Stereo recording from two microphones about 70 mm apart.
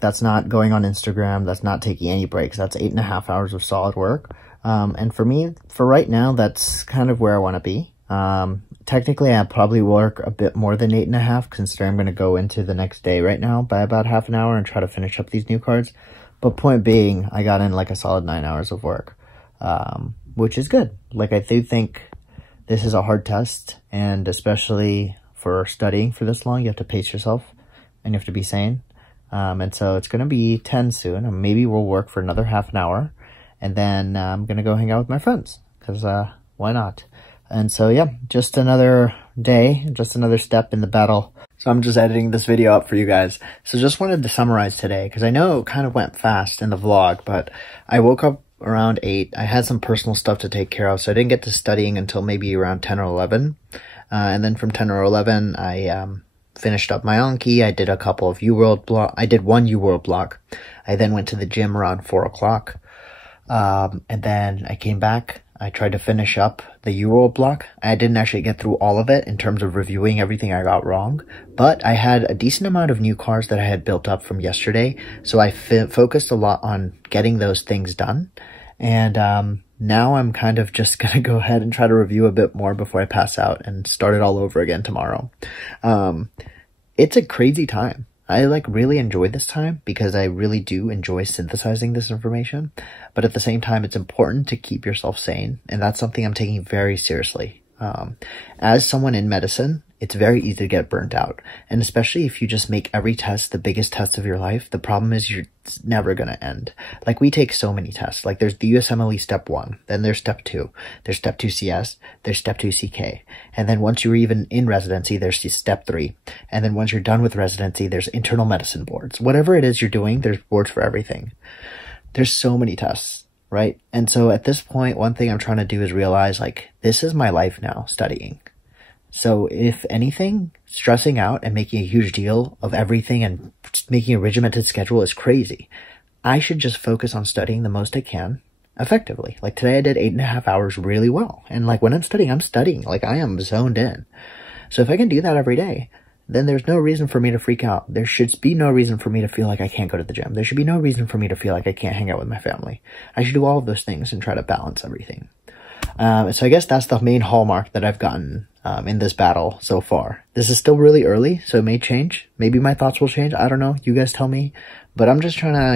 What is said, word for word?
That's not going on Instagram. That's not taking any breaks. That's eight and a half hours of solid work. Um, and for me, for right now, that's kind of where I want to be. Um, technically, I probably work a bit more than eight and a half, considering I'm going to go into the next day right now by about half an hour and try to finish up these new cards. But point being, I got in like a solid nine hours of work, um, which is good. Like, I do think this is a hard test, and especially for studying for this long, you have to pace yourself and you have to be sane. Um, and so it's going to be ten soon, and maybe we'll work for another half an hour, and then uh, I'm going to go hang out with my friends, because uh, why not? And so, yeah, just another day, just another step in the battle. So I'm just editing this video up for you guys. So just wanted to summarize today, because I know it kind of went fast in the vlog, but I woke up around eight. I had some personal stuff to take care of, so I didn't get to studying until maybe around ten or eleven. Uh, and then from ten or eleven, I um, finished up my Anki. I did a couple of UWorld block. I did one UWorld block. I then went to the gym around four o'clock. Um, and then I came back. I tried to finish up the UWorld block. I didn't actually get through all of it in terms of reviewing everything I got wrong, but I had a decent amount of new cards that I had built up from yesterday, so I focused a lot on getting those things done. And um, now I'm kind of just going to go ahead and try to review a bit more before I pass out and start it all over again tomorrow. Um, it's a crazy time. I like really enjoy this time because I really do enjoy synthesizing this information, but at the same time, it's important to keep yourself sane, and that's something I'm taking very seriously. Um, as someone in medicine, it's very easy to get burnt out, and especially if you just make every test the biggest test of your life, the problem is you're it's never going to end. Like, we take so many tests. Like, there's the U S M L E step one, then there's step two, there's step two C S, there's step two C K, and then once you're even in residency, there's step three, and then once you're done with residency, there's internal medicine boards. Whatever it is you're doing, there's boards for everything. There's so many tests, right? And so at this point, one thing I'm trying to do is realize, like, this is my life now, studying. So if anything, stressing out and making a huge deal of everything and making a regimented schedule is crazy. I should just focus on studying the most I can effectively. Like, today I did eight and a half hours really well. And like, when I'm studying, I'm studying. Like, I am zoned in. So if I can do that every day, then there's no reason for me to freak out. There should be no reason for me to feel like I can't go to the gym. There should be no reason for me to feel like I can't hang out with my family. I should do all of those things and try to balance everything. Um, so I guess that's the main hallmark that I've gotten um, in this battle so far. This is still really early, so it may change. Maybe my thoughts will change. I don't know. You guys tell me. But I'm just trying to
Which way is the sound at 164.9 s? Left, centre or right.
Centre.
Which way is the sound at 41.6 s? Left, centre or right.
Left.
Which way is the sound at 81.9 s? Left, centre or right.
Left.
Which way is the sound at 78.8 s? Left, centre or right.
Left.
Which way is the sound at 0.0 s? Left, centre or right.
Left.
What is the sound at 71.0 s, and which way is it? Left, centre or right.
Speech, centre.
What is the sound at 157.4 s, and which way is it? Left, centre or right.
Speech, left.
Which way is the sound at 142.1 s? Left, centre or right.
Left.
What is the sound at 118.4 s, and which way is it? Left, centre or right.
Speech, left.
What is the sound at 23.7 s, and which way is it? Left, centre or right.
Speech, left.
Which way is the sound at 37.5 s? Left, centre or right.
Left.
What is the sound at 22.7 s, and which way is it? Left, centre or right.
Speech, left.